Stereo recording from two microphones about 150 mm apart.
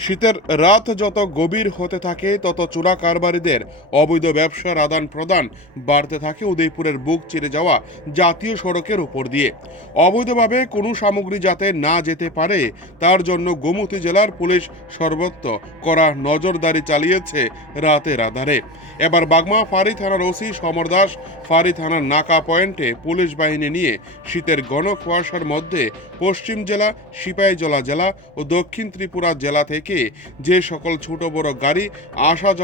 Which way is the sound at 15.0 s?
60° left (ahead or behind).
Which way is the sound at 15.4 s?
40° left (ahead or behind).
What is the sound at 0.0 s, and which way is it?
A man's voice, 30° left (ahead or behind).